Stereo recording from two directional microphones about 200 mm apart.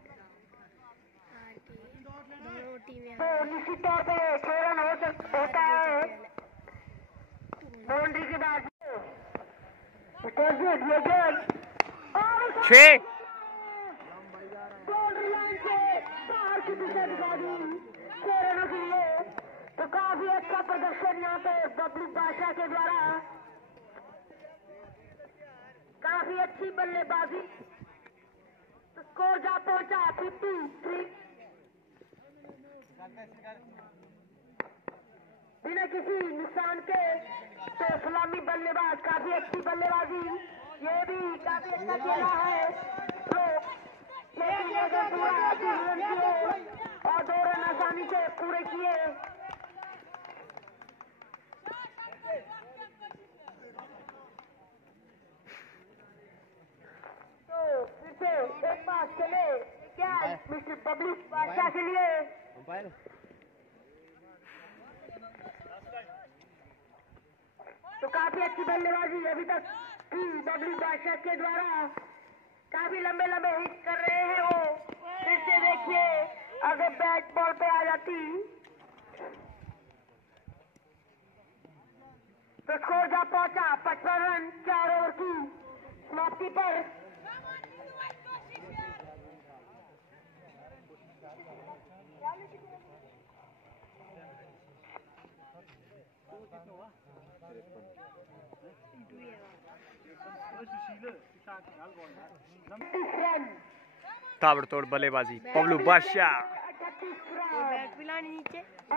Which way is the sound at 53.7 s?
35° left (ahead or behind).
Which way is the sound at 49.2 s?
35° left (ahead or behind).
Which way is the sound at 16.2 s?
40° left (ahead or behind).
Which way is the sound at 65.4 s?
35° left (ahead or behind).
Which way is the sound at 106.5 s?
40° left (ahead or behind).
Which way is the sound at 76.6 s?
10° left (ahead or behind).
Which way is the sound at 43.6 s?
15° left (ahead or behind).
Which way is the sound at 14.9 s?
30° left (ahead or behind).